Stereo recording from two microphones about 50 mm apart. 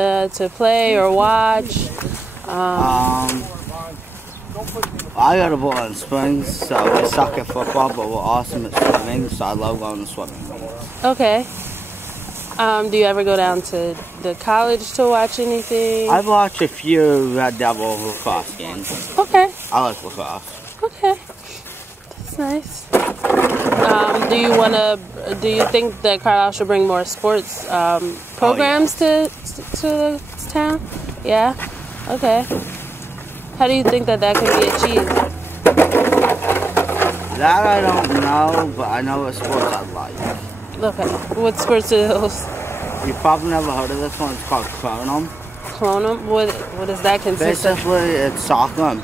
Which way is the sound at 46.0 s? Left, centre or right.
Centre.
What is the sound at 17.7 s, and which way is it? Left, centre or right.
Speech, left.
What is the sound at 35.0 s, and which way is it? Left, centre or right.
Sewing machine, left.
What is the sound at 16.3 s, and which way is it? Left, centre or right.
Speech, left.